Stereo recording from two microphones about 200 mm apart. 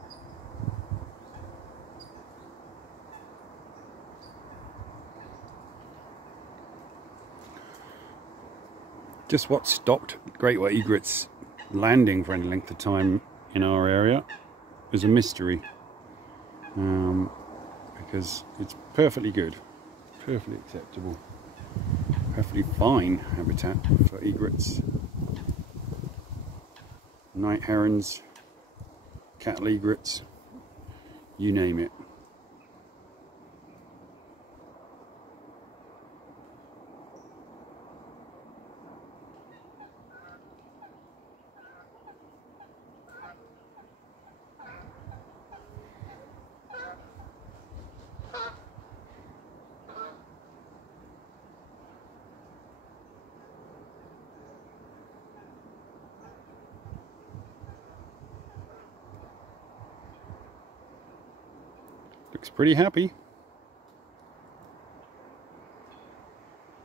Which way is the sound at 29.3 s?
20° right (ahead or behind).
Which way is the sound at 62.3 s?
20° right (ahead or behind).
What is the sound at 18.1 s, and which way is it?
Speech, 15° right (ahead or behind).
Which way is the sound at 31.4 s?
20° right (ahead or behind).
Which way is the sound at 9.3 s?
15° right (ahead or behind).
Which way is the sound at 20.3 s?
30° right (ahead or behind).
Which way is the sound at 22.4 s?
15° right (ahead or behind).